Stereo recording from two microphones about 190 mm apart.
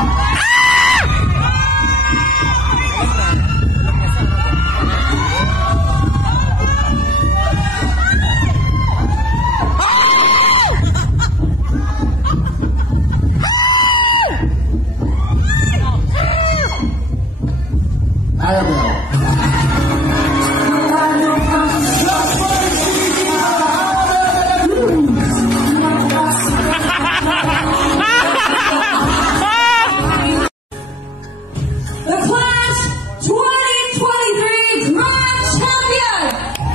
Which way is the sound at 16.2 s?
30° left (ahead or behind).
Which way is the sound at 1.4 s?
50° left (ahead or behind).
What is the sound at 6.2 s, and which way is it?
Hubbub, 50° left (ahead or behind).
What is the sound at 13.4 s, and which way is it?
Music, 20° left (ahead or behind).